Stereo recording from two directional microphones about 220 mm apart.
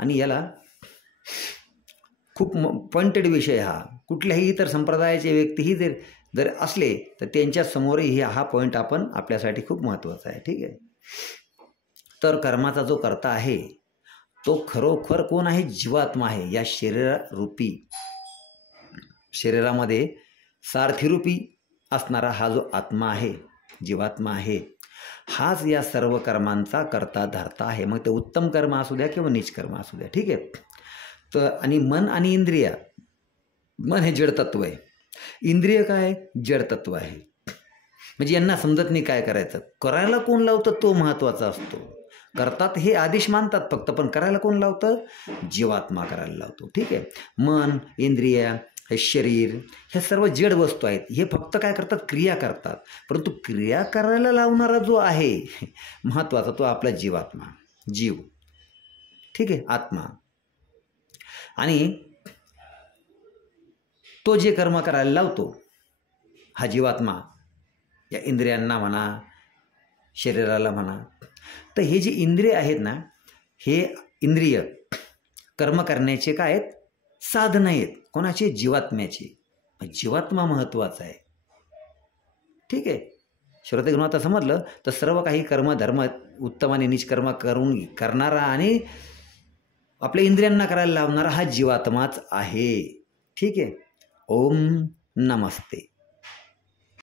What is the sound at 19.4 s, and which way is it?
Speech, 50° left (ahead or behind).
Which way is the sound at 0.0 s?
45° left (ahead or behind).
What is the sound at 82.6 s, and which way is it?
Speech, 45° left (ahead or behind).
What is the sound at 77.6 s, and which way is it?
Speech, 50° left (ahead or behind).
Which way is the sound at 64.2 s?
50° left (ahead or behind).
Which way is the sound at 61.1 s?
50° left (ahead or behind).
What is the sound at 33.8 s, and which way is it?
Speech, 45° left (ahead or behind).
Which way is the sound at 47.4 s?
50° left (ahead or behind).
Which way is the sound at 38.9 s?
50° left (ahead or behind).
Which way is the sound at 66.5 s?
50° left (ahead or behind).